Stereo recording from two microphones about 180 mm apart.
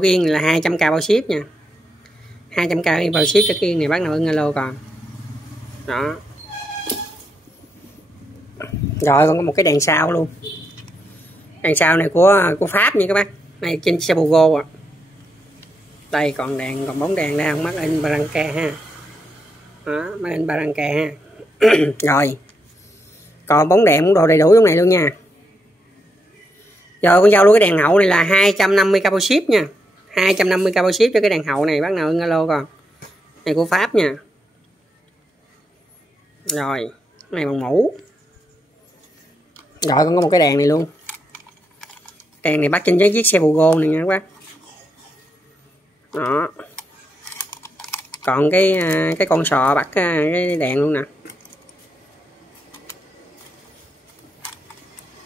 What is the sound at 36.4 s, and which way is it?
Speech, centre (ahead or behind).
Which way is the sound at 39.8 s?
20° left (ahead or behind).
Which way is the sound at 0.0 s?
Centre (ahead or behind).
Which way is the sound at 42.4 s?
10° left (ahead or behind).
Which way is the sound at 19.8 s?
5° right (ahead or behind).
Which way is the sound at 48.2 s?
10° left (ahead or behind).